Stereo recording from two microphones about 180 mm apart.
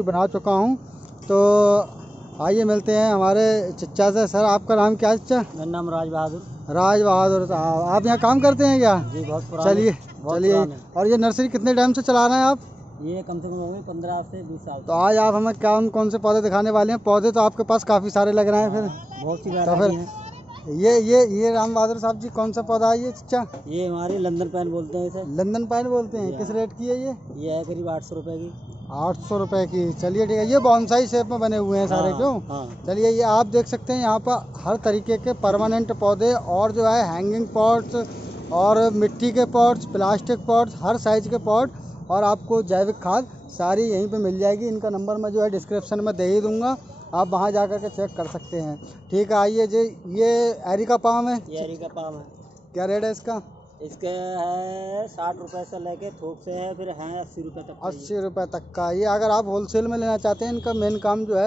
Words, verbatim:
बना चुका हूँ। तो आइए मिलते हैं हमारे चचा से। सर आपका नाम क्या है चचा? मेरा नाम राज बहादुर। राज बहादुर, आप यहाँ काम करते हैं क्या? जी बहुत पुराने। चलिए चलिए। और ये नर्सरी कितने टाइम से चला रहे हैं आप? ये कम से कम हो गए पंद्रह से बीस साल। तो आज आप हमें कौन कौन से पौधे दिखाने वाले हैं? पौधे तो आपके पास काफ़ी सारे लग रहे हैं फिर। बहुत सी तो फिर ये ये ये राम बहादुर साहब जी कौन सा पौधा है ये चचा? ये हमारे लंदन पाइन बोलते हैं इसे। लंदन पाइन बोलते हैं। किस रेट की है ये? ये है करीब आठ सौ रुपये की। आठ सौ रुपये की। चलिए ठीक है। ये बॉन्साई शेप में बने हुए हैं सारे। क्यों? चलिए ये आप देख सकते हैं यहाँ पर हर तरीके के परमानेंट पौधे और जो है हैंगिंग पॉट्स और मिट्टी के पॉट्स, प्लास्टिक पॉट्स, हर साइज के पॉट और आपको जैविक खाद सारी यहीं पे मिल जाएगी। इनका नंबर मैं जो है डिस्क्रिप्शन में दे ही दूंगा, आप वहाँ जा कर के चेक कर सकते हैं। ठीक है। आइए जी, ये एरिका पाम है। ये एरिका पाम है। क्या रेट है इसका? इसके है साठ रुपये से लेके थोक से है, फिर है अस्सी रुपये तक। अस्सी रुपये तक का। ये अगर आप होलसेल में लेना चाहते हैं, इनका मेन काम जो है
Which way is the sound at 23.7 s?
35° right (ahead or behind).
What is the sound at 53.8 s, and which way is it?
Speech, 30° right (ahead or behind).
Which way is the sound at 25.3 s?
Centre (ahead or behind).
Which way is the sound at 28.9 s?
Centre (ahead or behind).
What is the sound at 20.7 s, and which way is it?
Speech, centre (ahead or behind).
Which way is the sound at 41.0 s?
Centre (ahead or behind).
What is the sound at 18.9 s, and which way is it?
Speech, 55° right (ahead or behind).